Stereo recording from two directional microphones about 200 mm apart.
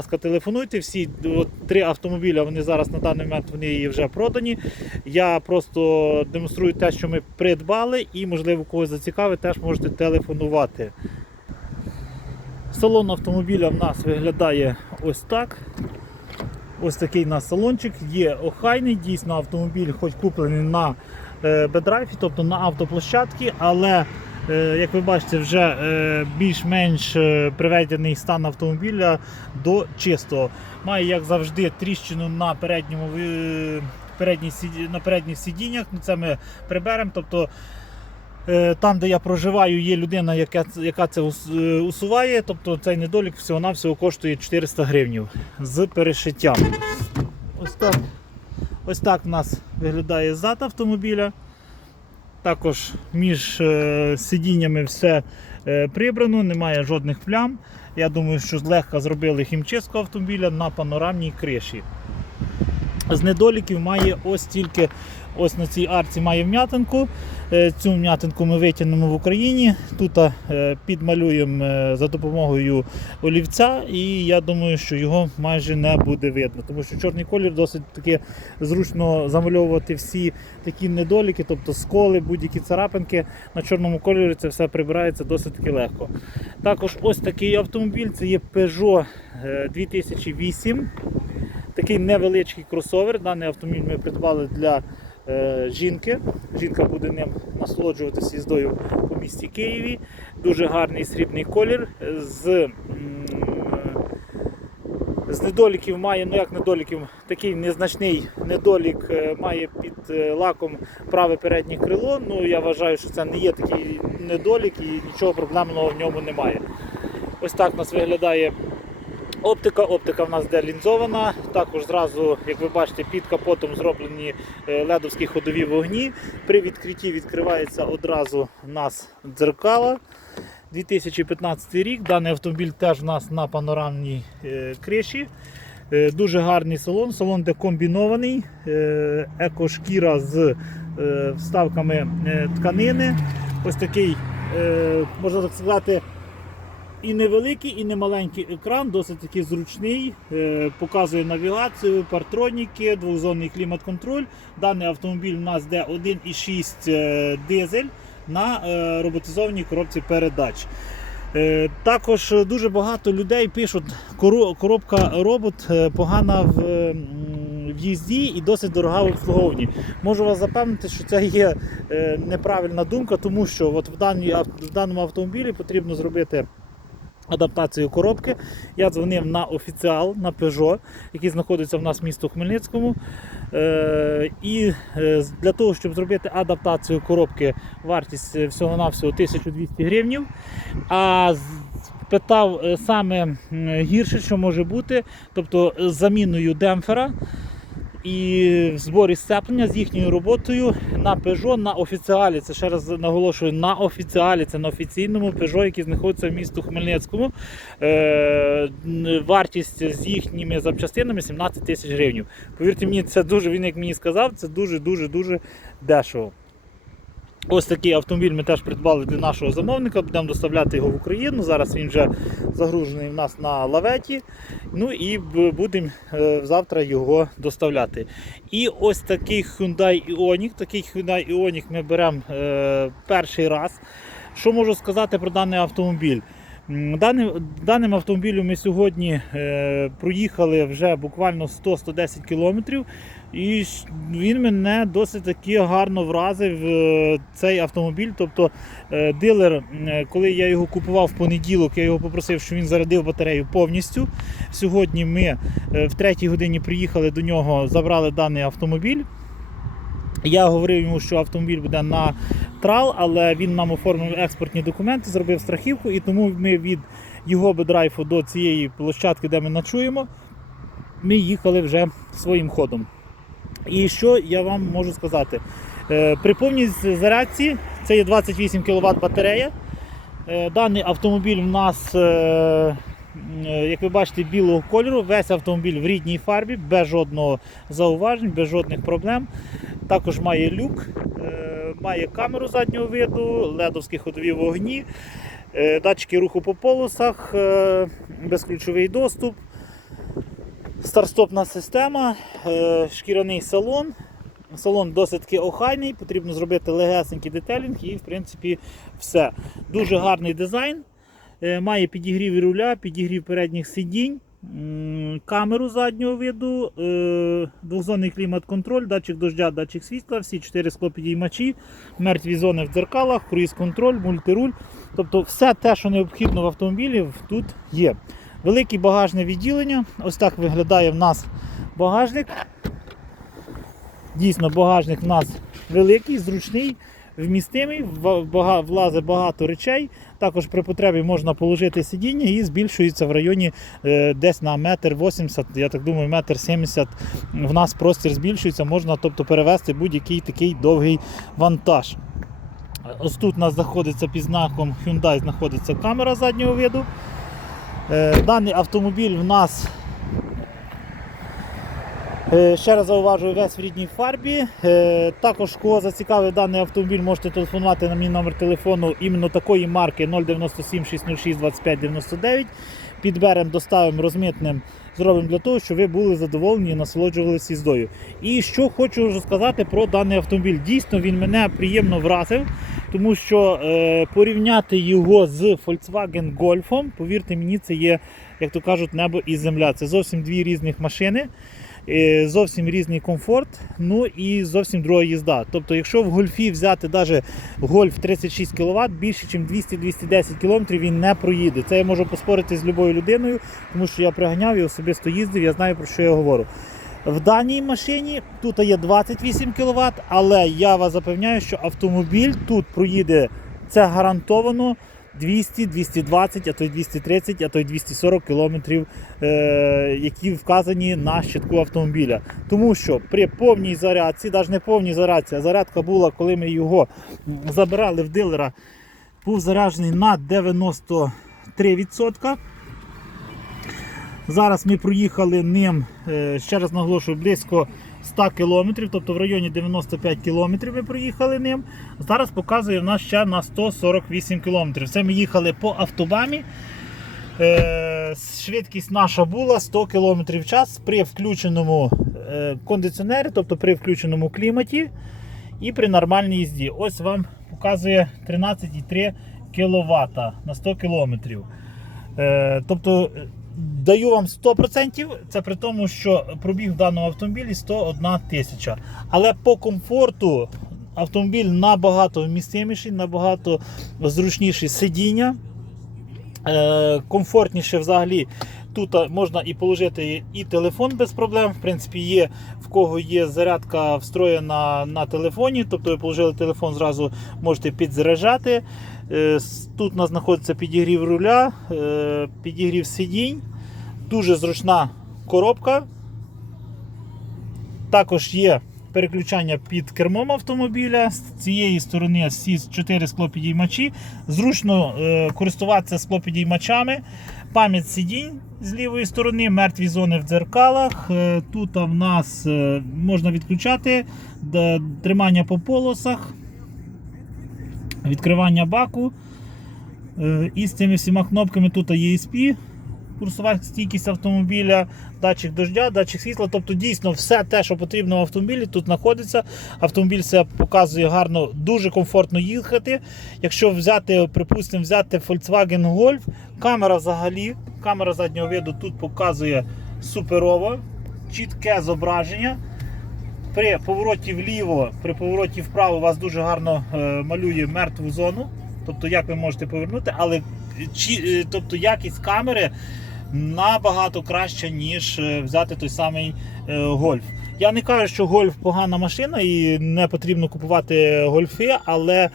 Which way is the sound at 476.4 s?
20° left (ahead or behind).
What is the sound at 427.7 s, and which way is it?
Speech, 10° left (ahead or behind).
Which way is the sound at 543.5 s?
10° right (ahead or behind).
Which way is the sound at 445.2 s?
10° left (ahead or behind).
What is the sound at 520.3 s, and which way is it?
Speech, centre (ahead or behind).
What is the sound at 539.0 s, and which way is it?
Speech, 5° right (ahead or behind).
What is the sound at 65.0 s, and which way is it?
Speech, 5° left (ahead or behind).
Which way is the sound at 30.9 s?
5° left (ahead or behind).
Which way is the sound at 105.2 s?
15° left (ahead or behind).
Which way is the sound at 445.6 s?
5° right (ahead or behind).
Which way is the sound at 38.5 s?
5° left (ahead or behind).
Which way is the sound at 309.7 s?
5° left (ahead or behind).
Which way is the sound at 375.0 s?
25° left (ahead or behind).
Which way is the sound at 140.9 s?
15° left (ahead or behind).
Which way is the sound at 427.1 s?
10° right (ahead or behind).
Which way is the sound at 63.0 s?
20° left (ahead or behind).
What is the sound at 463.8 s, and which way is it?
Speech, 25° left (ahead or behind).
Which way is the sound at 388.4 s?
Centre (ahead or behind).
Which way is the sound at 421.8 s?
10° left (ahead or behind).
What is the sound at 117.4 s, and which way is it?
Speech, 5° left (ahead or behind).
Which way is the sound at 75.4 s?
20° left (ahead or behind).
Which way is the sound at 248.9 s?
5° right (ahead or behind).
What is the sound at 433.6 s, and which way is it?
Speech, 15° left (ahead or behind).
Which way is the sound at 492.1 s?
Centre (ahead or behind).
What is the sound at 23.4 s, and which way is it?
Speech, 15° left (ahead or behind).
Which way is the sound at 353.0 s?
10° left (ahead or behind).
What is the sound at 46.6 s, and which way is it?
Speech, 35° left (ahead or behind).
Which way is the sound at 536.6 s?
Centre (ahead or behind).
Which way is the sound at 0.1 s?
5° left (ahead or behind).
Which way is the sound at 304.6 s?
15° left (ahead or behind).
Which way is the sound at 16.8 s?
15° left (ahead or behind).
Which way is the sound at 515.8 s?
35° left (ahead or behind).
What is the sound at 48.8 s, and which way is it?
Speech, 20° left (ahead or behind).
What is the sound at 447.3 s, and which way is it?
Speech, 5° left (ahead or behind).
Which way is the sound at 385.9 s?
10° right (ahead or behind).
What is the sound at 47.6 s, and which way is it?
Vehicle, 45° left (ahead or behind).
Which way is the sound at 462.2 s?
10° left (ahead or behind).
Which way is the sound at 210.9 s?
5° left (ahead or behind).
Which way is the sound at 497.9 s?
10° left (ahead or behind).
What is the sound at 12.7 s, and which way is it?
Speech, 5° left (ahead or behind).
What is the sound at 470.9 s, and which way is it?
Speech, 30° left (ahead or behind).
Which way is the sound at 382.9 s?
10° right (ahead or behind).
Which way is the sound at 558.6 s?
20° left (ahead or behind).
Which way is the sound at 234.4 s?
5° left (ahead or behind).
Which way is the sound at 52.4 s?
10° left (ahead or behind).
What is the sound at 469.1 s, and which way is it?
Speech, 20° left (ahead or behind).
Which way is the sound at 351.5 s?
30° left (ahead or behind).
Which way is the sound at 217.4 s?
Centre (ahead or behind).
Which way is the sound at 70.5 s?
20° left (ahead or behind).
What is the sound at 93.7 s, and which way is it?
Speech, 15° left (ahead or behind).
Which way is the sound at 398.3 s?
10° left (ahead or behind).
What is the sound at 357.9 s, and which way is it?
Speech, 10° left (ahead or behind).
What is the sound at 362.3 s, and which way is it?
Speech, 20° left (ahead or behind).